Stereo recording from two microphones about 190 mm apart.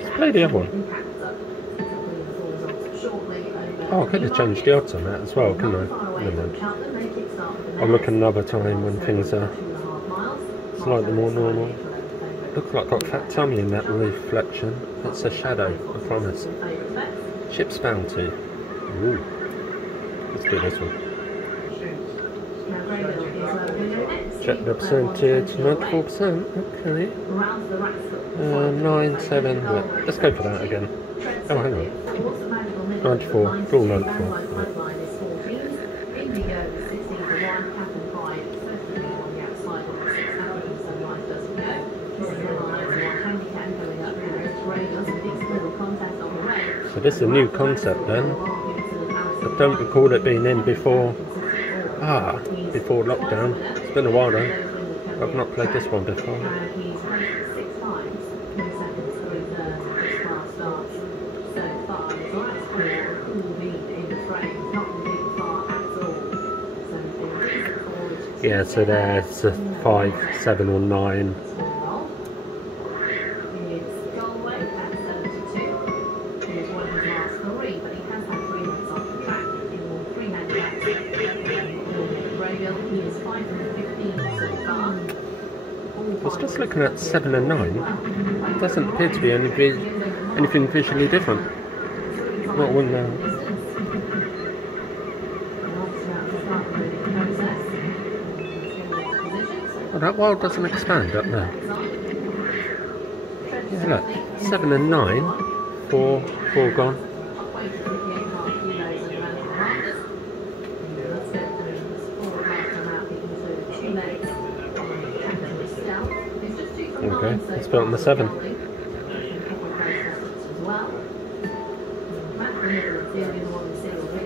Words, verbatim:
Play the other one. Oh, I could have changed the odds on that as well, couldn't I? Never mind. I'll look another time when things are slightly more normal. Looks like I've got fat tummy in that reflection. It's a shadow, I promise. Ship's Bounty. Ooh. Let's do this one. Check the percentage, ninety-four percent, okay. Uh, nine, seven, but let's go for that again. Oh, hang on. ninety-four, full ninety-four. So this is a new concept then. I don't recall it being in before. Ah, before lockdown. It's been a while though. I've not played this one before. Yeah, so there's a five, seven or nine. I was just looking at seven and nine. It doesn't appear to be any vis anything visually different. Not one now. Oh, that world doesn't expand up there. Yeah, look. seven and nine. four, four gone. Okay, let's put on the seven.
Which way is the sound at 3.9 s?
15° left (ahead or behind).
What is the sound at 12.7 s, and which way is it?
Speech, 10° left (ahead or behind).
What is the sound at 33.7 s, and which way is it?
A man's voice, 10° left (ahead or behind).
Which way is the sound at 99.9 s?
15° left (ahead or behind).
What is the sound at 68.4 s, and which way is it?
Speech, 15° left (ahead or behind).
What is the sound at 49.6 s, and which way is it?
Speech, 10° left (ahead or behind).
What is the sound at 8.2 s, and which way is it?
Speech, 10° left (ahead or behind).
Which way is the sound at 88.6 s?
10° left (ahead or behind).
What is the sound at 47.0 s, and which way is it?
Speech, 10° left (ahead or behind).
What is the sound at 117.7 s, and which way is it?
Speech, 10° left (ahead or behind).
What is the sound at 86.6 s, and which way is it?
Speech, 10° left (ahead or behind).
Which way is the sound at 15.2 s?
15° left (ahead or behind).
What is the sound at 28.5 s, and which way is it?
A man's voice, 15° left (ahead or behind).